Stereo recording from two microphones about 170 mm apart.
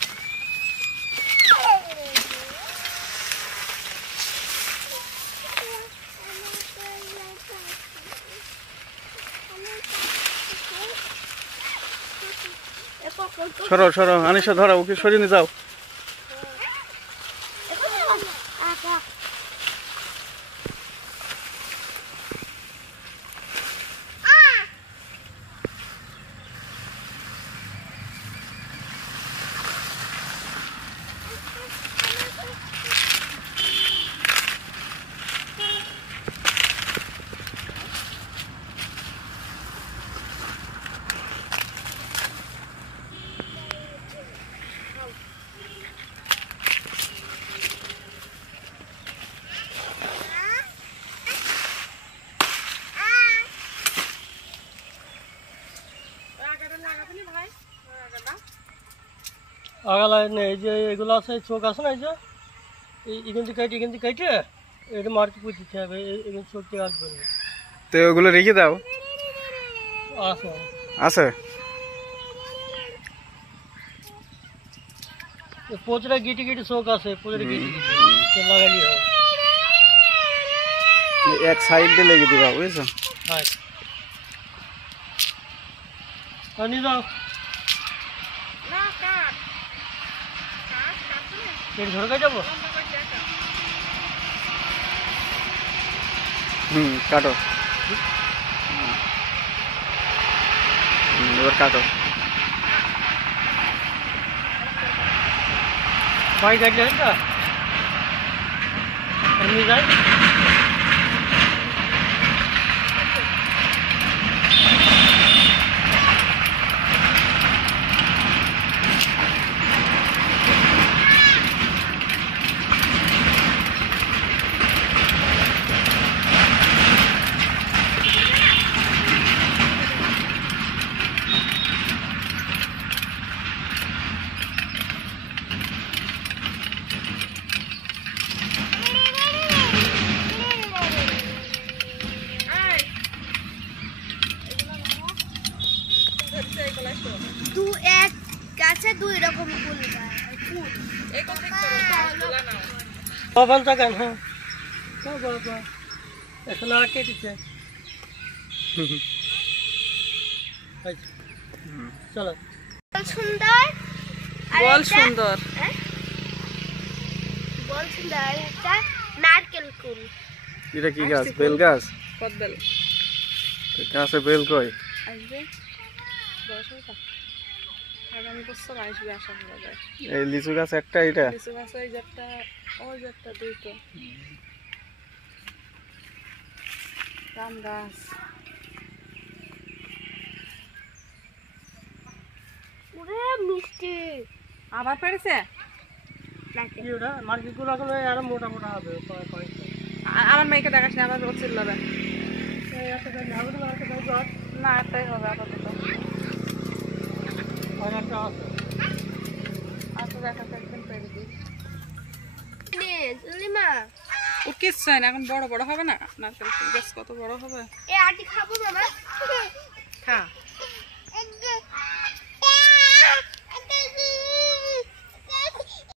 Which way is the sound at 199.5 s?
90° left.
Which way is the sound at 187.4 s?
40° left (ahead or behind).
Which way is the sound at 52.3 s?
10° right (ahead or behind).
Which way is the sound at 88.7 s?
25° right (ahead or behind).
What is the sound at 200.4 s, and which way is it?
Speech, 25° right (ahead or behind).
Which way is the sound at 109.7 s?
5° right (ahead or behind).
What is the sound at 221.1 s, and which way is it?
Babbling, 90° left.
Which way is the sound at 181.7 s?
55° left (ahead or behind).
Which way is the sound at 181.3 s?
40° left (ahead or behind).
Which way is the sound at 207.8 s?
30° right (ahead or behind).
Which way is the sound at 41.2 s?
35° right (ahead or behind).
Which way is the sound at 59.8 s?
20° left (ahead or behind).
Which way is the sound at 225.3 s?
60° left (ahead or behind).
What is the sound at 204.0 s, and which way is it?
Vehicle, 35° right (ahead or behind).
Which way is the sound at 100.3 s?
45° right (ahead or behind).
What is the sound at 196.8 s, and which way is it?
Speech, 20° right (ahead or behind).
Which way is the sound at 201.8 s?
90° left.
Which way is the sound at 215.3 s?
55° left (ahead or behind).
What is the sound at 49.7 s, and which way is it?
Splash, 35° right (ahead or behind).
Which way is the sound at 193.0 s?
20° right (ahead or behind).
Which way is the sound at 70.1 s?
30° left (ahead or behind).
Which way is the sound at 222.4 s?
60° left (ahead or behind).